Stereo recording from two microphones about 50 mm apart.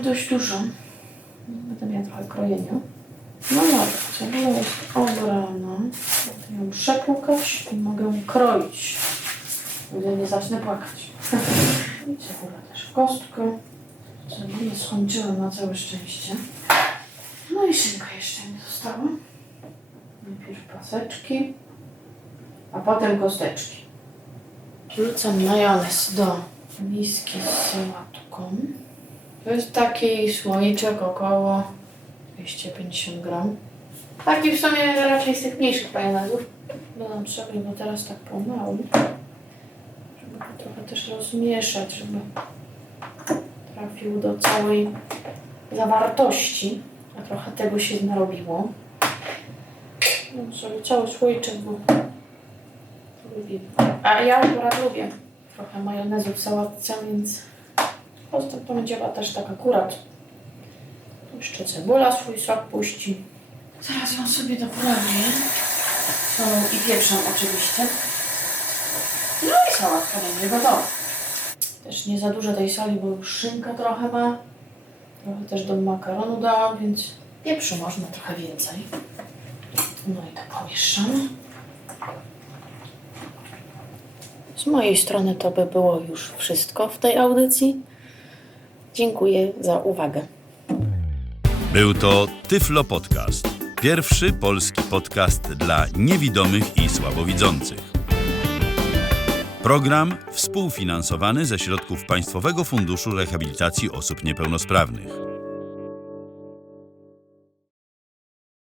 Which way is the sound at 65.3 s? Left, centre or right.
Left.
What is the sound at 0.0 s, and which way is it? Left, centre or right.
Speech, right.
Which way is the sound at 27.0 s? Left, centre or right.
Right.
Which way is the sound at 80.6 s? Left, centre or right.
Right.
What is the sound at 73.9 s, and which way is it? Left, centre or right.
Speech, centre.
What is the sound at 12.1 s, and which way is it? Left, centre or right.
Speech, right.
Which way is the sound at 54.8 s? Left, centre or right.
Right.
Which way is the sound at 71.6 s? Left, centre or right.
Right.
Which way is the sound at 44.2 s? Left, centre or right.
Right.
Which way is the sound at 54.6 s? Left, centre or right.
Centre.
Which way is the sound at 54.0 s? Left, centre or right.
Right.